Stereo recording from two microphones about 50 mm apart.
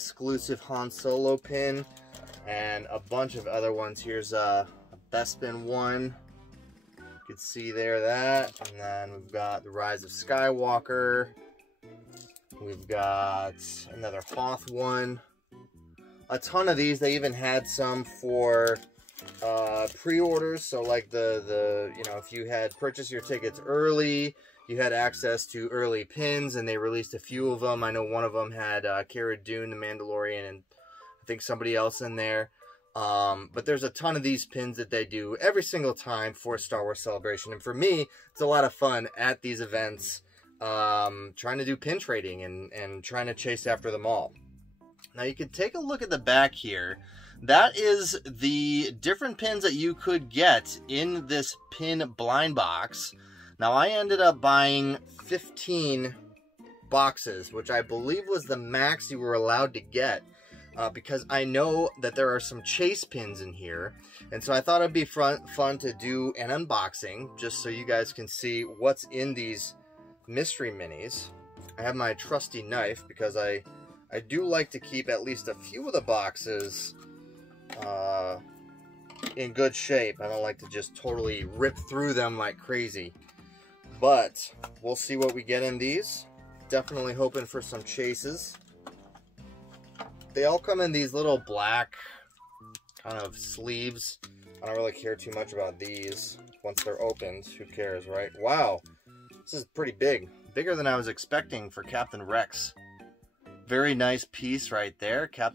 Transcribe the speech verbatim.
exclusive Han Solo pin, and a bunch of other ones. Here's a, a Bespin one. You can see there that. And then we've got the Rise of Skywalker. We've got another Hoth one. A ton of these. They even had some for uh, pre-orders. So like the, the, you know, if you had purchased your tickets early, you had access to early pins, and they released a few of them. I know one of them had uh, Cara Dune, the Mandalorian, and I think somebody else in there. Um, but there's a ton of these pins that they do every single time for Star Wars Celebration. And for me, it's a lot of fun at these events, um, trying to do pin trading and, and trying to chase after them all. Now you can take a look at the back here. That is the different pins that you could get in this pin blind box. Now, I ended up buying fifteen boxes, which I believe was the max you were allowed to get, uh, because I know that there are some chase pins in here. And so I thought it'd be fun, fun to do an unboxing, just so you guys can see what's in these mystery minis. I have my trusty knife, because I, I do like to keep at least a few of the boxes uh, in good shape. I don't like to just totally rip through them like crazy. But we'll see what we get in these. Definitely hoping for some chases. They all come in these little black kind of sleeves. I don't really care too much about these. Once they're opened, who cares, right? Wow, this is pretty big. Bigger than I was expecting for Captain Rex. Very nice piece right there. Captain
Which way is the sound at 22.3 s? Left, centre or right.
Left.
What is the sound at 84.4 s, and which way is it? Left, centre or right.
Speech, left.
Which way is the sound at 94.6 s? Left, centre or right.
Left.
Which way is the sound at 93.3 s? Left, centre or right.
Left.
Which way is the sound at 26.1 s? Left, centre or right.
Left.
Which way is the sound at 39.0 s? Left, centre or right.
Left.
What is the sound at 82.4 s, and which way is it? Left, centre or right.
Speech, left.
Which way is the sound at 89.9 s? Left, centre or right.
Left.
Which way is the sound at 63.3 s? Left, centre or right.
Centre.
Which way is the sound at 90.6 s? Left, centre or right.
Left.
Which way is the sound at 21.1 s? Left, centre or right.
Left.